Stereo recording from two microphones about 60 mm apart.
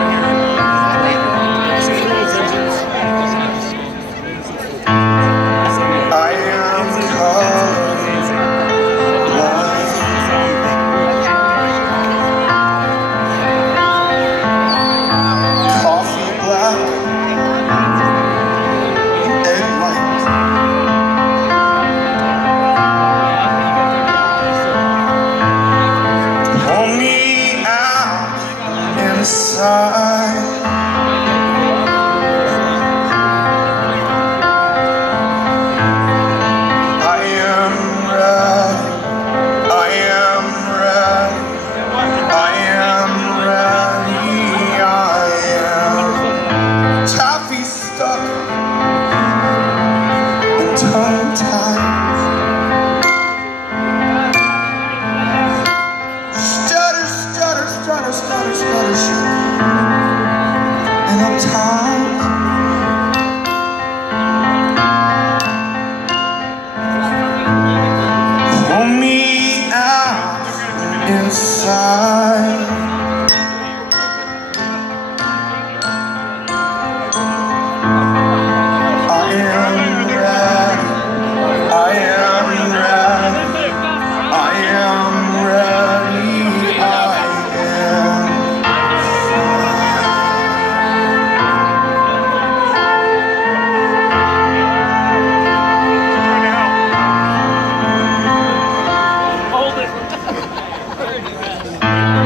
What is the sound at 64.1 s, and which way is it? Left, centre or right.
Music, right.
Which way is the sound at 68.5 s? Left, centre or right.
Right.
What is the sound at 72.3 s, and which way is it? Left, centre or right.
Music, right.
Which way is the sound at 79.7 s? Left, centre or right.
Right.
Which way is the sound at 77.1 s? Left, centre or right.
Centre.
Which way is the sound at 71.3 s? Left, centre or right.
Right.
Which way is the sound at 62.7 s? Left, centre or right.
Centre.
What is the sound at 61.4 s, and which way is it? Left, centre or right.
Music, right.